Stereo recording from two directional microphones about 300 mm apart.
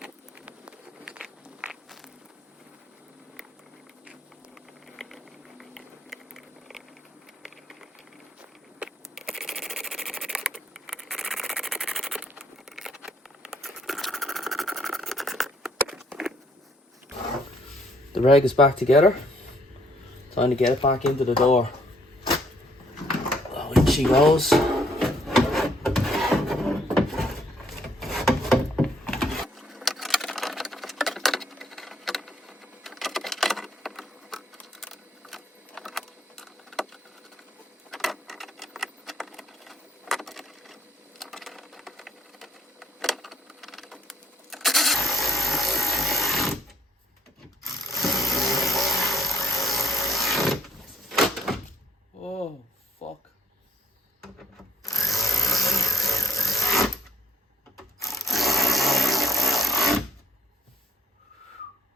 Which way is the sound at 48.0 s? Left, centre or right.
Centre.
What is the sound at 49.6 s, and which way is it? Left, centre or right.
Mechanisms, centre.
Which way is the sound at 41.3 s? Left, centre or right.
Centre.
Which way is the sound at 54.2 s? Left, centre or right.
Centre.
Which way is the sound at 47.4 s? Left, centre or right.
Centre.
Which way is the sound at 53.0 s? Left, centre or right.
Left.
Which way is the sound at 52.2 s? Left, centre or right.
Centre.